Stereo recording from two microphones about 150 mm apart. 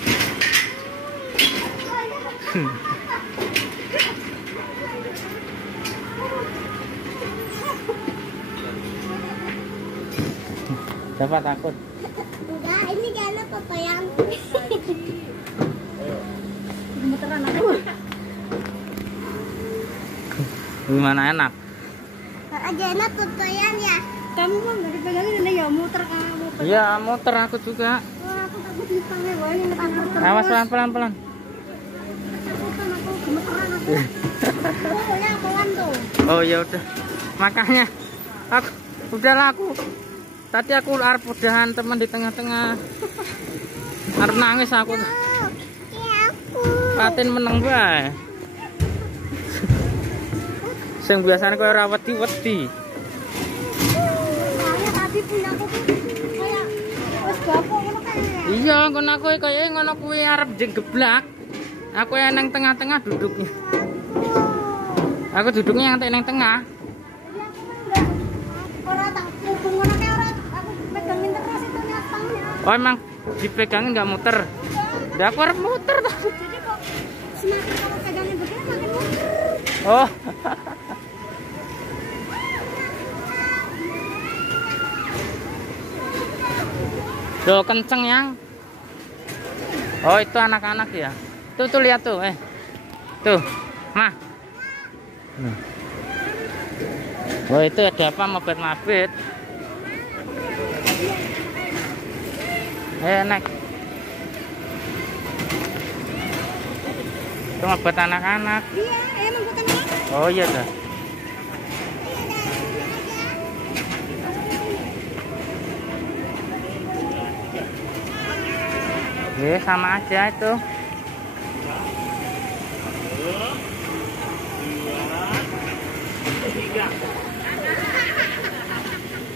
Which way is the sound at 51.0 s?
20° left (ahead or behind).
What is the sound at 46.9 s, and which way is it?
Speech, 15° left (ahead or behind).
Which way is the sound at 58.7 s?
35° left (ahead or behind).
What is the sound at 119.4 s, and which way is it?
Speech, 15° left (ahead or behind).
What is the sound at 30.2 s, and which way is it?
Speech, 20° right (ahead or behind).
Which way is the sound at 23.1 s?
65° left (ahead or behind).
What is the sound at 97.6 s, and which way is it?
Speech, 35° left (ahead or behind).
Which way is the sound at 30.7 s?
5° right (ahead or behind).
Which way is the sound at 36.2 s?
15° left (ahead or behind).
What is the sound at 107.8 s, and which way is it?
Speech, centre (ahead or behind).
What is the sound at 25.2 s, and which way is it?
Speech, 50° left (ahead or behind).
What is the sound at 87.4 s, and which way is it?
Speech, 35° left (ahead or behind).